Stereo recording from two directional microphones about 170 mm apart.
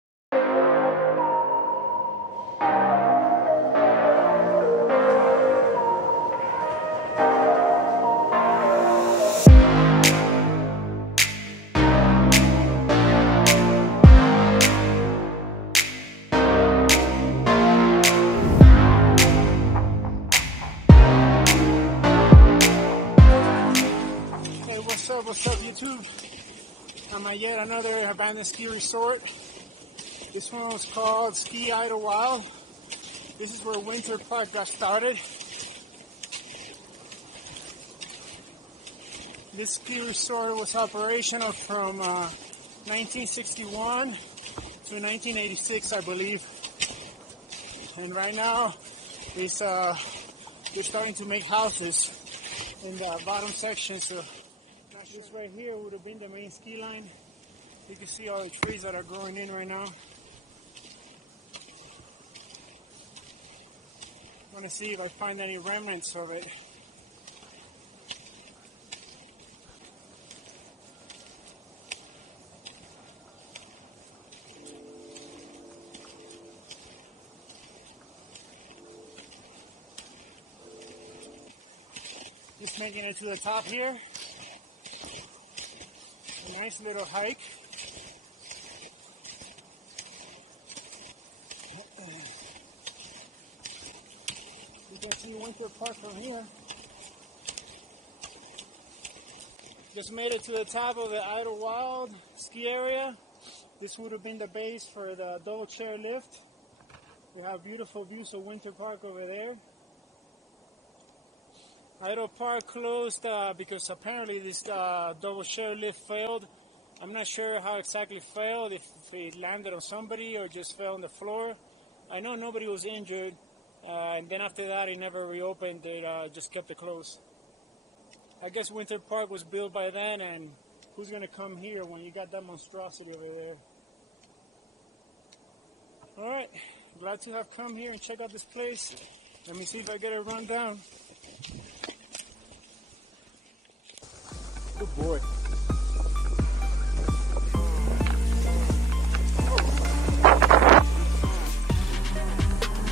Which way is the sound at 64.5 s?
40° right (ahead or behind).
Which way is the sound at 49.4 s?
35° right (ahead or behind).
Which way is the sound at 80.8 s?
45° right (ahead or behind).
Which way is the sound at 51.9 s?
35° right (ahead or behind).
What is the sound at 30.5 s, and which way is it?
A man's voice, 40° right (ahead or behind).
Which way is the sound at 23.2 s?
Centre (ahead or behind).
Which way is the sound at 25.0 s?
40° right (ahead or behind).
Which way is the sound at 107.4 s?
35° right (ahead or behind).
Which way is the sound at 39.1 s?
40° right (ahead or behind).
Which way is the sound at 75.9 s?
45° right (ahead or behind).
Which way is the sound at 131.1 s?
35° right (ahead or behind).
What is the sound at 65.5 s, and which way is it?
Speech, 40° right (ahead or behind).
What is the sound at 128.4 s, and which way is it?
Speech, 35° right (ahead or behind).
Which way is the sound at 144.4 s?
Centre (ahead or behind).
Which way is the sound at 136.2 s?
35° right (ahead or behind).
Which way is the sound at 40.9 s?
40° right (ahead or behind).